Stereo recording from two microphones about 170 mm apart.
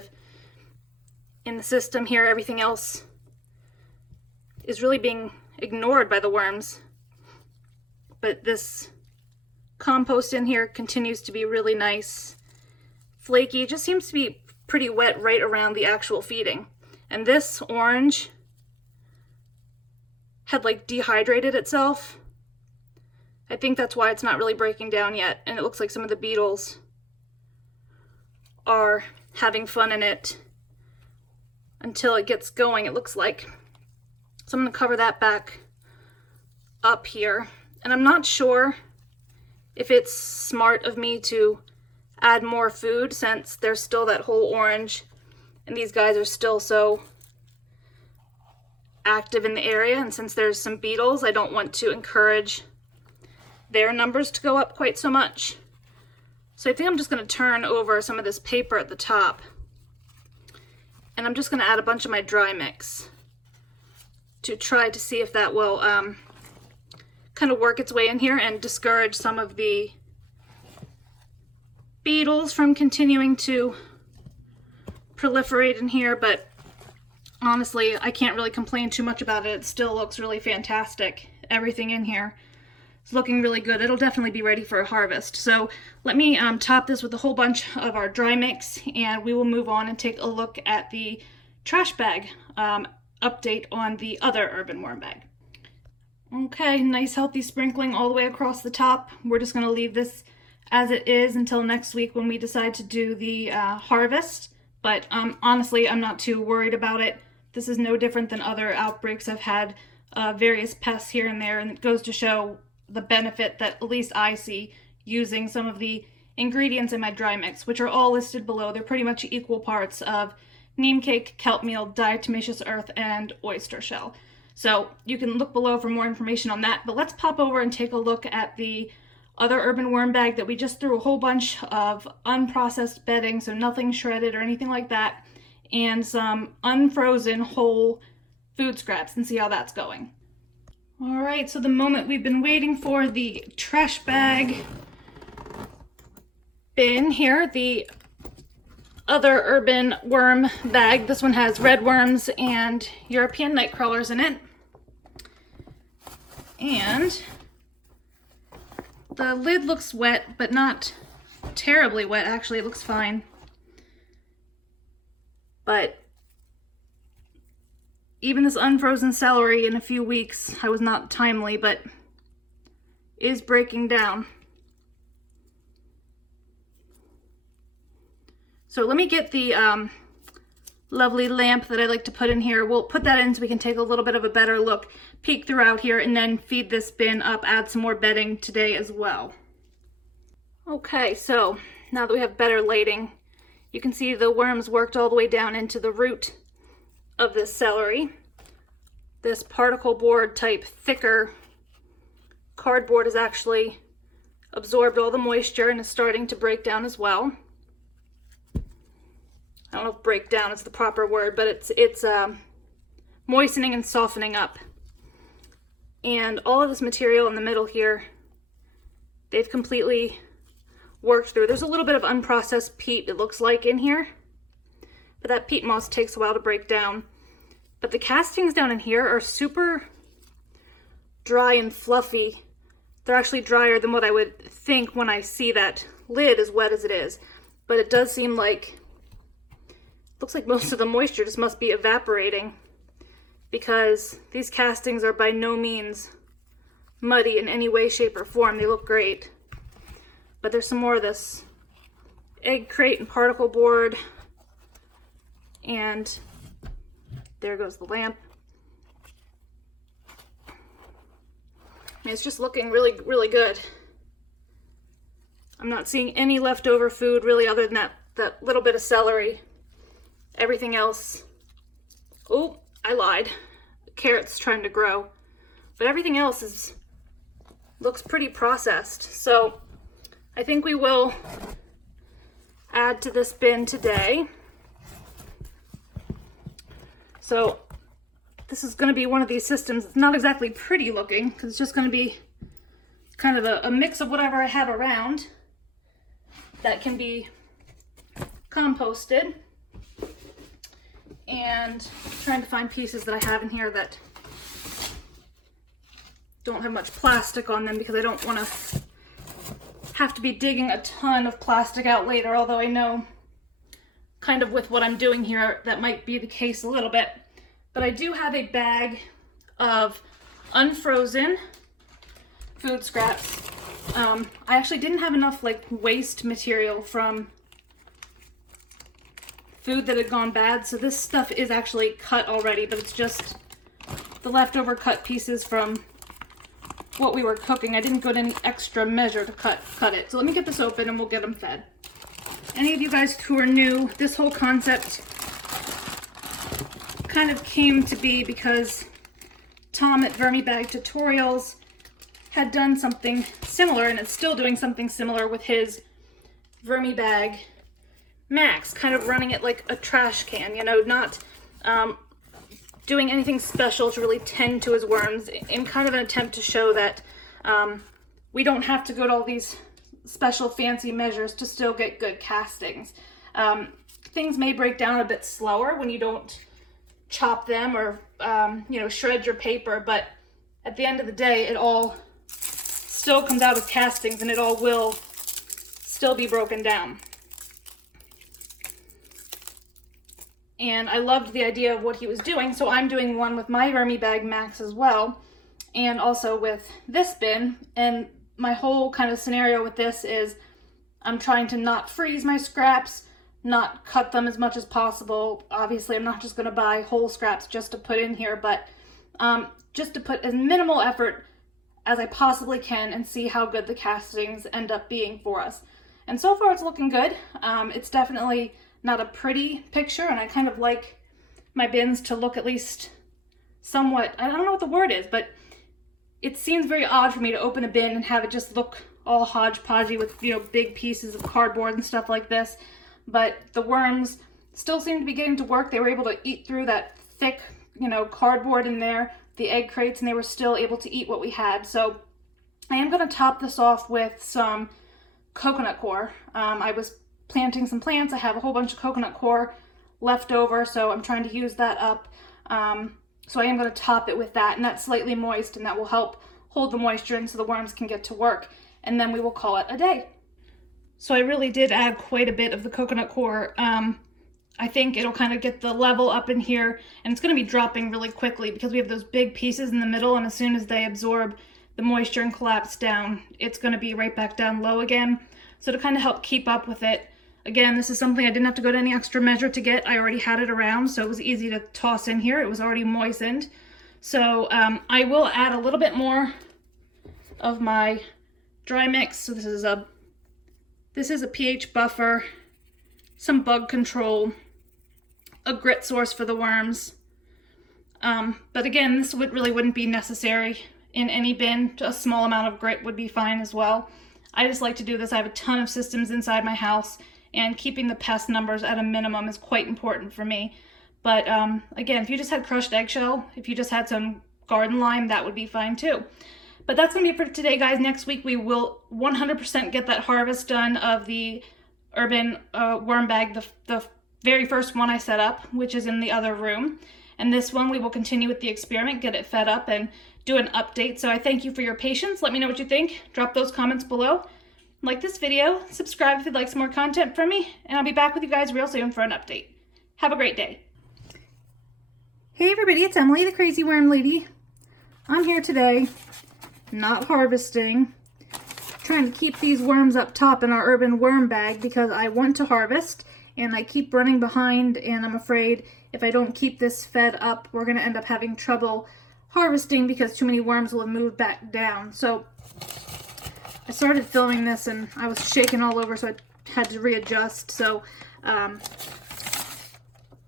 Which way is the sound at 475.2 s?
10° left (ahead or behind).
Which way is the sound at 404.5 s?
10° left (ahead or behind).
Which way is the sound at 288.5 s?
15° left (ahead or behind).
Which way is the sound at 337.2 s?
20° left (ahead or behind).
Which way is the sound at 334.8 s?
10° left (ahead or behind).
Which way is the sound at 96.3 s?
5° left (ahead or behind).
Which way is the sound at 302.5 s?
20° left (ahead or behind).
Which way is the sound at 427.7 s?
10° left (ahead or behind).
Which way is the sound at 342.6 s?
10° left (ahead or behind).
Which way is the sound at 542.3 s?
15° right (ahead or behind).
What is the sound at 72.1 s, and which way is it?
Speech, centre (ahead or behind).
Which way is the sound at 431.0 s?
10° right (ahead or behind).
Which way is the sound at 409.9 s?
10° left (ahead or behind).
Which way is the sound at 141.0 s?
5° left (ahead or behind).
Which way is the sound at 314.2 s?
25° left (ahead or behind).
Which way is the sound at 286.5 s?
15° left (ahead or behind).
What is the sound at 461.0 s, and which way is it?
Speech, 5° left (ahead or behind).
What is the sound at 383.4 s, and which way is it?
A woman's voice, 5° left (ahead or behind).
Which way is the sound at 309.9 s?
15° left (ahead or behind).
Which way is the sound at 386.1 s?
10° left (ahead or behind).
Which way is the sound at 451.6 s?
10° left (ahead or behind).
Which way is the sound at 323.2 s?
45° left (ahead or behind).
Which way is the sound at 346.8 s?
10° left (ahead or behind).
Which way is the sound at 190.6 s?
10° left (ahead or behind).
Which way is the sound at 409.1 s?
10° left (ahead or behind).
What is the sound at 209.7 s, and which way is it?
A woman's voice, 10° left (ahead or behind).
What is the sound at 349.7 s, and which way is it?
Speech, 15° left (ahead or behind).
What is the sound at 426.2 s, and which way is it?
Speech, 10° left (ahead or behind).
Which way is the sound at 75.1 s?
Centre (ahead or behind).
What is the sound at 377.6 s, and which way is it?
Speech, centre (ahead or behind).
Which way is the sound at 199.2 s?
10° left (ahead or behind).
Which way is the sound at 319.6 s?
25° left (ahead or behind).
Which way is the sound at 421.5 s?
10° left (ahead or behind).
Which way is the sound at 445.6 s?
10° left (ahead or behind).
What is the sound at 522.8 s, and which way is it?
A woman's voice, centre (ahead or behind).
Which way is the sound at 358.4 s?
10° left (ahead or behind).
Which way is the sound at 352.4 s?
20° left (ahead or behind).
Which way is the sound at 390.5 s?
10° left (ahead or behind).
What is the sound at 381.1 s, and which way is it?
A woman's voice, 5° left (ahead or behind).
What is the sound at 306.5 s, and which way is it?
Speech, 20° left (ahead or behind).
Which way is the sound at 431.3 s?
10° left (ahead or behind).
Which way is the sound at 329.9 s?
10° left (ahead or behind).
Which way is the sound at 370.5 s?
10° left (ahead or behind).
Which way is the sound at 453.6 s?
10° left (ahead or behind).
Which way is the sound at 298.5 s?
25° left (ahead or behind).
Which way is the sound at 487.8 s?
5° right (ahead or behind).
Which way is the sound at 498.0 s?
Centre (ahead or behind).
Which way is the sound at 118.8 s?
10° left (ahead or behind).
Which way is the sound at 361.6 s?
10° left (ahead or behind).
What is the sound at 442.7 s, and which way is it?
Speech, 10° left (ahead or behind).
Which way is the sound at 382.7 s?
10° left (ahead or behind).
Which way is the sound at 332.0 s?
10° left (ahead or behind).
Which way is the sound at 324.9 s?
15° left (ahead or behind).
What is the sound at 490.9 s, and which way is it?
Speech, centre (ahead or behind).